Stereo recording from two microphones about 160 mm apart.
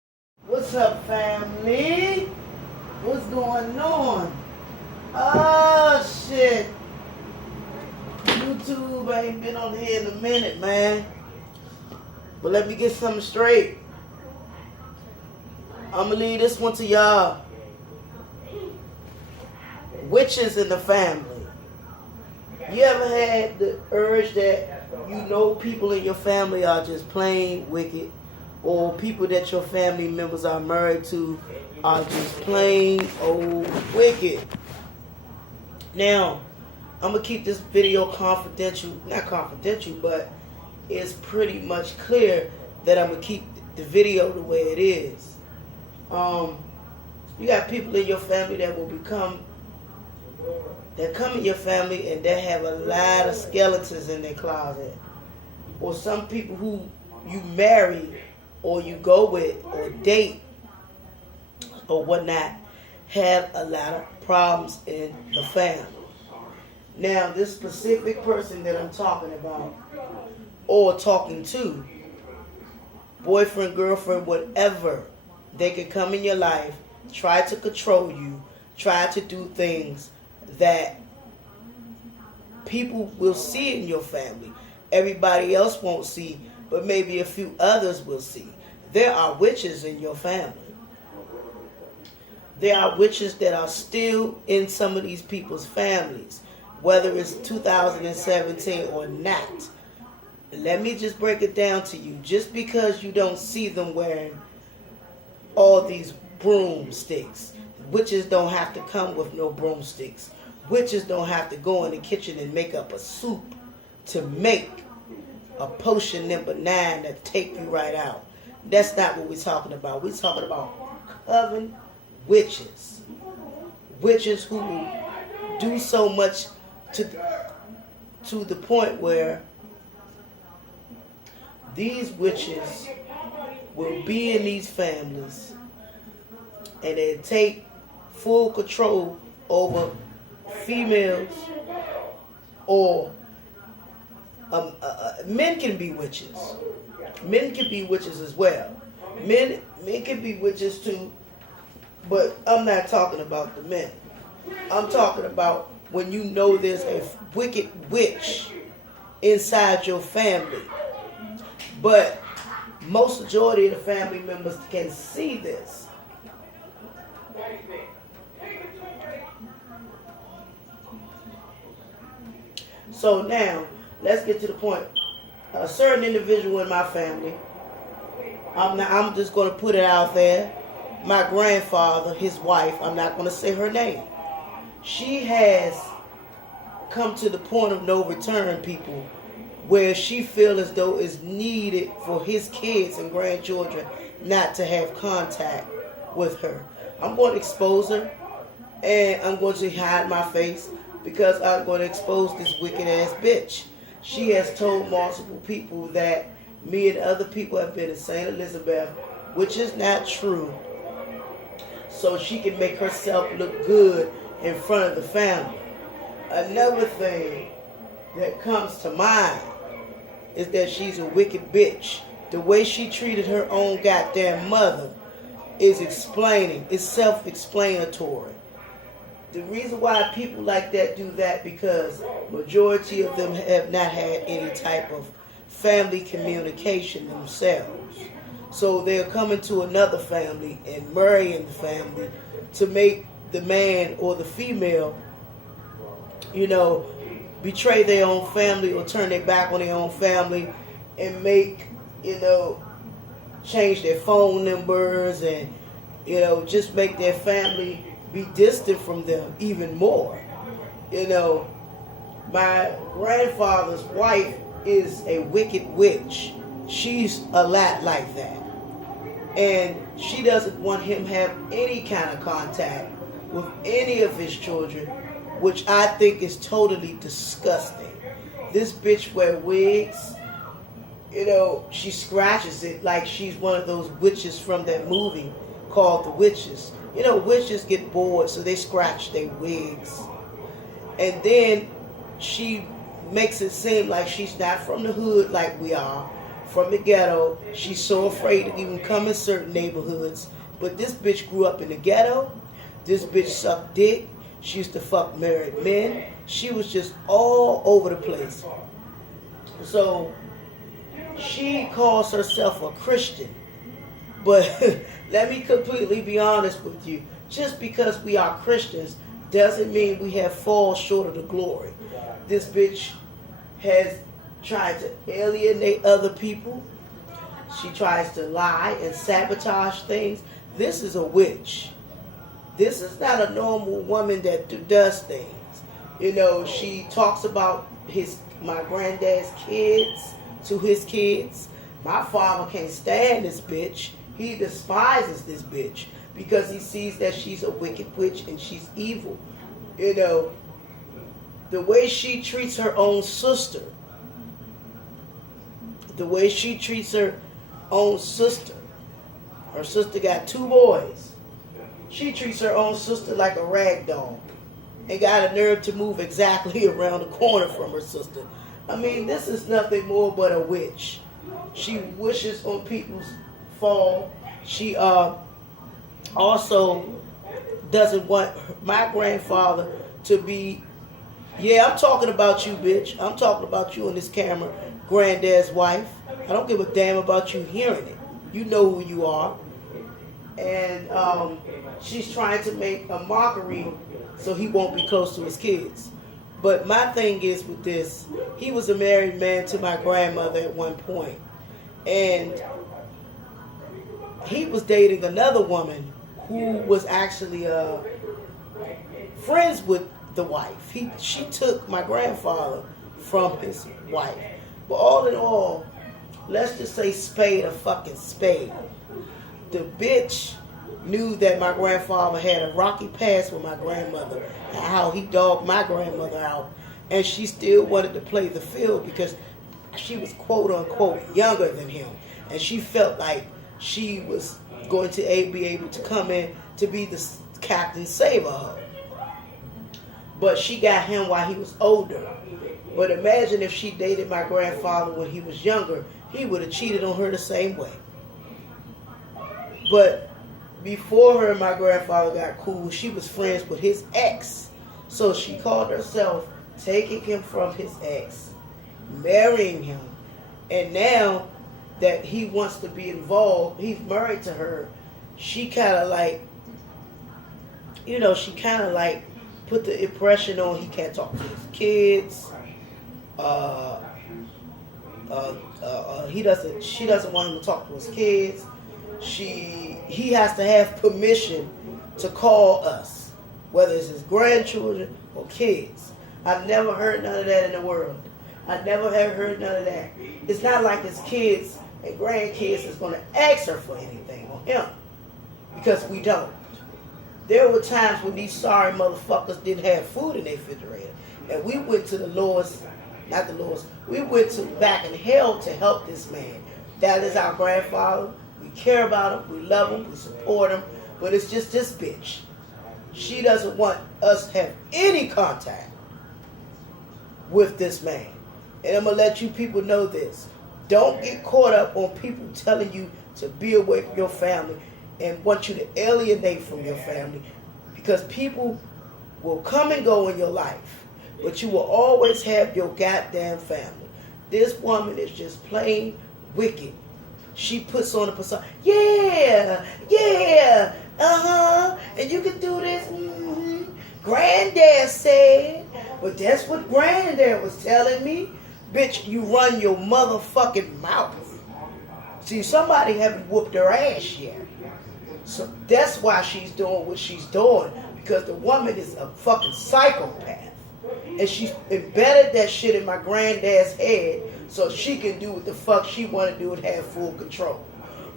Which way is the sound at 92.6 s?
45° left (ahead or behind).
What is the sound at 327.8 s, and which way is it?
Speech, 40° left (ahead or behind).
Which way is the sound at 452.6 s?
40° left (ahead or behind).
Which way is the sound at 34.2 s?
30° left (ahead or behind).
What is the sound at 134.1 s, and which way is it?
Speech, 40° left (ahead or behind).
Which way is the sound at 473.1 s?
40° left (ahead or behind).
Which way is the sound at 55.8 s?
45° left (ahead or behind).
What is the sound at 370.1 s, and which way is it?
Speech, 40° left (ahead or behind).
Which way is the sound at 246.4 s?
40° left (ahead or behind).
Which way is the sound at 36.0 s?
45° left (ahead or behind).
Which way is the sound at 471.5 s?
45° left (ahead or behind).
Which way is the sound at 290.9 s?
40° left (ahead or behind).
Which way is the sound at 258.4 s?
40° left (ahead or behind).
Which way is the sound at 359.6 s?
40° left (ahead or behind).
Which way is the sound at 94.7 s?
40° left (ahead or behind).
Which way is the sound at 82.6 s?
45° left (ahead or behind).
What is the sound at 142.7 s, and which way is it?
Speech, 45° left (ahead or behind).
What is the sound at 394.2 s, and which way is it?
Speech, 40° left (ahead or behind).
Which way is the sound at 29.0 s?
25° left (ahead or behind).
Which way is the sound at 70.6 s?
45° left (ahead or behind).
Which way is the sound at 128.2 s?
40° left (ahead or behind).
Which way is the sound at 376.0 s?
40° left (ahead or behind).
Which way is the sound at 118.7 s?
40° left (ahead or behind).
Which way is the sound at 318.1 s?
40° left (ahead or behind).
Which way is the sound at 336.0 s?
40° left (ahead or behind).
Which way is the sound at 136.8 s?
45° left (ahead or behind).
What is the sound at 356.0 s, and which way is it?
Speech, 40° left (ahead or behind).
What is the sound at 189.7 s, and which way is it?
Speech, 40° left (ahead or behind).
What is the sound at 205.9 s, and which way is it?
Speech, 40° left (ahead or behind).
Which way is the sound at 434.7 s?
40° left (ahead or behind).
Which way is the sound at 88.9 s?
40° left (ahead or behind).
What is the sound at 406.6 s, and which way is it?
Speech, 40° left (ahead or behind).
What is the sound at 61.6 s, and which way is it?
Speech, 45° left (ahead or behind).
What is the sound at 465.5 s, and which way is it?
A woman's voice, 40° left (ahead or behind).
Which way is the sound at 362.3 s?
50° left (ahead or behind).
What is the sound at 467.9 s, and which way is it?
A woman's voice, 40° left (ahead or behind).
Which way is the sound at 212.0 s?
45° left (ahead or behind).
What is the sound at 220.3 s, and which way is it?
A man's voice, 40° left (ahead or behind).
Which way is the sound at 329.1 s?
40° left (ahead or behind).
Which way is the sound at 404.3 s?
40° left (ahead or behind).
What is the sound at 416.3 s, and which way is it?
Speech, 45° left (ahead or behind).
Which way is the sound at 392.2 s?
50° left (ahead or behind).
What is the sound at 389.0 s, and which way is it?
Speech, 40° left (ahead or behind).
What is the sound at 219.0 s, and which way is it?
A man's voice, 40° left (ahead or behind).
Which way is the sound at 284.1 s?
40° left (ahead or behind).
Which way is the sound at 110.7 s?
40° left (ahead or behind).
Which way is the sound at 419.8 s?
40° left (ahead or behind).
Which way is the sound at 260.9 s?
40° left (ahead or behind).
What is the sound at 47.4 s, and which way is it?
Speech, 45° left (ahead or behind).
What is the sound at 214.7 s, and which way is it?
A man's voice, 40° left (ahead or behind).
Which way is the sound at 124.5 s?
40° left (ahead or behind).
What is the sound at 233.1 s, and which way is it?
A man's voice, 40° left (ahead or behind).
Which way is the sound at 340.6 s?
40° left (ahead or behind).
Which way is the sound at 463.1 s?
40° left (ahead or behind).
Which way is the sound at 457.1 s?
40° left (ahead or behind).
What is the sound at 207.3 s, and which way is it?
Speech, 40° left (ahead or behind).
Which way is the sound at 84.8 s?
40° left (ahead or behind).